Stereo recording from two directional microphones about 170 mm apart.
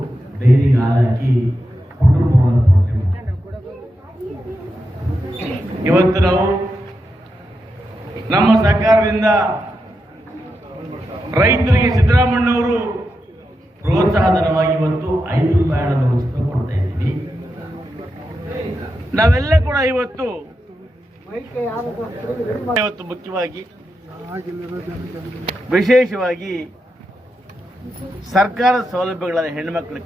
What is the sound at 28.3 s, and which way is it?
A man's voice, centre (ahead or behind).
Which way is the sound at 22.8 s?
20° right (ahead or behind).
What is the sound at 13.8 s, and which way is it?
A man's voice, 20° right (ahead or behind).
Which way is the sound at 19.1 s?
20° right (ahead or behind).